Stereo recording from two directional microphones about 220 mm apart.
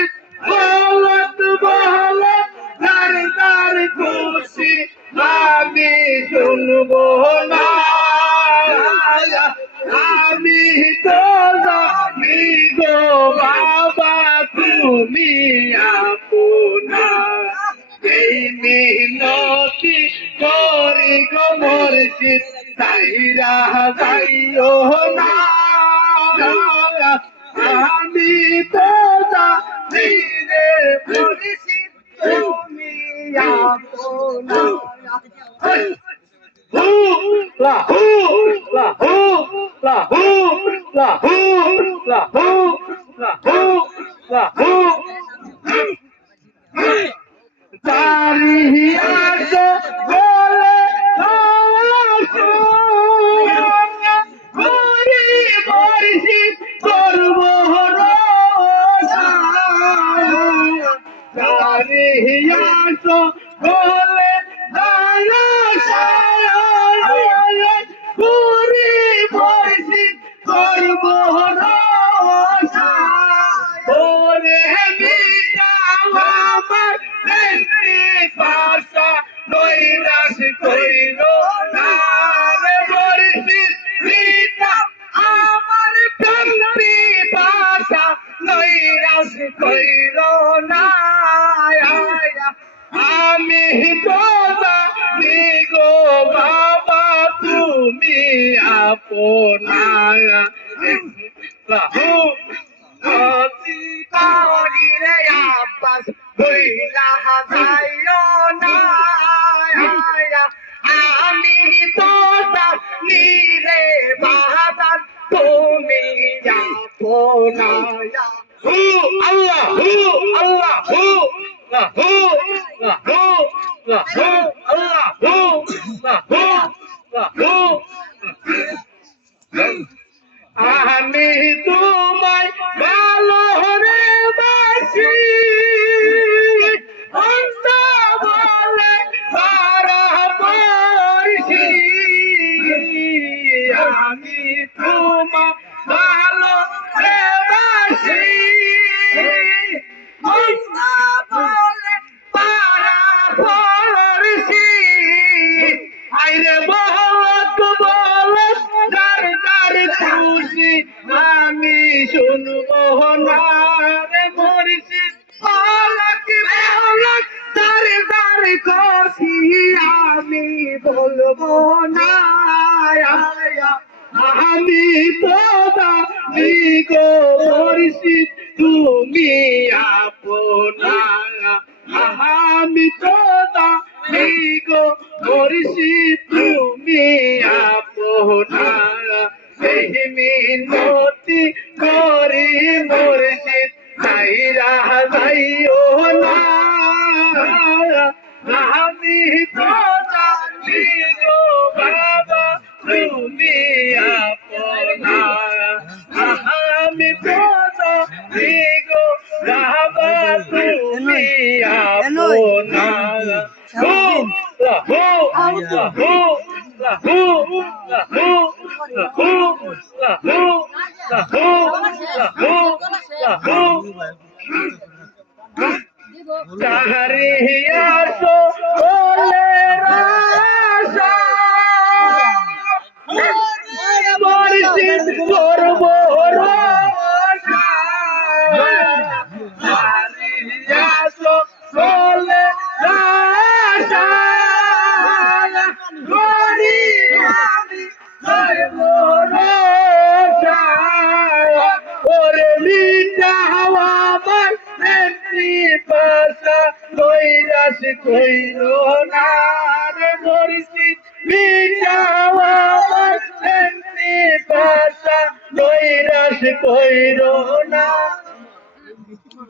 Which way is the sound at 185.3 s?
40° left (ahead or behind).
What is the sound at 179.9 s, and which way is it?
Male singing, 50° left (ahead or behind).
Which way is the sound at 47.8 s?
20° left (ahead or behind).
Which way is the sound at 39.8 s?
15° left (ahead or behind).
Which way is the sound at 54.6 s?
30° left (ahead or behind).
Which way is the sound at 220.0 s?
35° left (ahead or behind).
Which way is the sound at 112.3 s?
50° left (ahead or behind).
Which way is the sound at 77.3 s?
50° left (ahead or behind).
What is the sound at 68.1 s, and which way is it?
Child singing, 30° left (ahead or behind).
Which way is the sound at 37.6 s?
15° left (ahead or behind).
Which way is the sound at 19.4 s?
15° left (ahead or behind).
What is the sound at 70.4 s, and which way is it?
Music, 30° left (ahead or behind).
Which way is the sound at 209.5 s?
35° left (ahead or behind).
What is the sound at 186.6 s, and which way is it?
Male singing, 50° left (ahead or behind).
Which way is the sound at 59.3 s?
30° left (ahead or behind).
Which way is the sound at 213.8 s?
30° left (ahead or behind).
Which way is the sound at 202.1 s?
40° left (ahead or behind).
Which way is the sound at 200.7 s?
50° left (ahead or behind).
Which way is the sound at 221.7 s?
25° right (ahead or behind).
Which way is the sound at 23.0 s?
20° left (ahead or behind).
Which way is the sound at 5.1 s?
Centre (ahead or behind).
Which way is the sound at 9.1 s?
30° left (ahead or behind).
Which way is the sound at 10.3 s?
15° left (ahead or behind).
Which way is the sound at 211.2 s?
40° left (ahead or behind).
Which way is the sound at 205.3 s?
40° left (ahead or behind).